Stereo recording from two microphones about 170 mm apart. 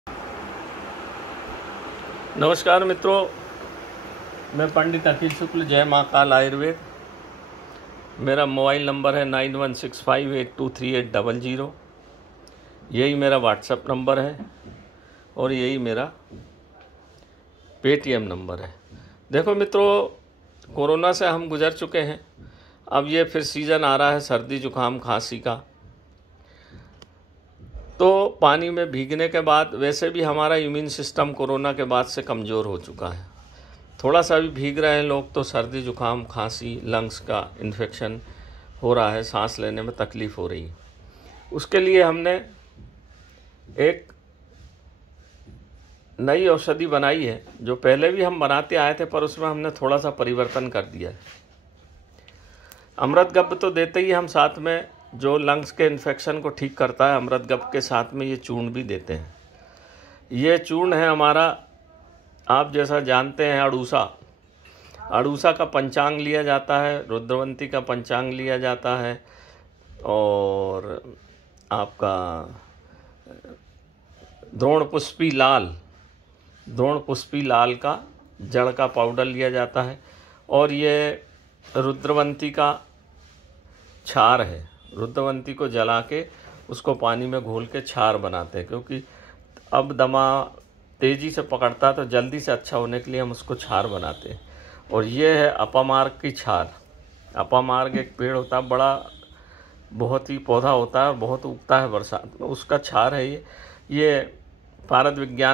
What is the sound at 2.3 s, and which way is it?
Speech, 5° right (ahead or behind).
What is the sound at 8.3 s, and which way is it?
Speech, 5° right (ahead or behind).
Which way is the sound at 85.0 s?
10° right (ahead or behind).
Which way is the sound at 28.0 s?
Centre (ahead or behind).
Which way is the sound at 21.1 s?
Centre (ahead or behind).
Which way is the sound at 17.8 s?
5° left (ahead or behind).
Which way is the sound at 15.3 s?
Centre (ahead or behind).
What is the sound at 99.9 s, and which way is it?
Speech, 10° right (ahead or behind).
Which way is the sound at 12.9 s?
5° right (ahead or behind).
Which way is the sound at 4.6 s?
30° right (ahead or behind).